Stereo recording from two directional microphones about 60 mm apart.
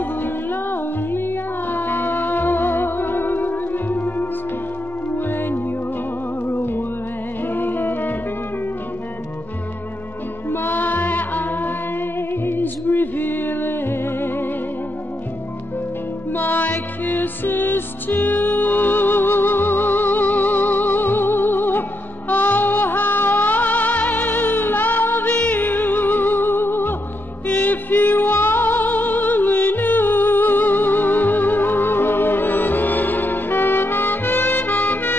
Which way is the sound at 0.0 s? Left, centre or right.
Left.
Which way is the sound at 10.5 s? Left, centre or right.
Left.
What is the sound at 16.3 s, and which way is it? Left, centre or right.
Music, left.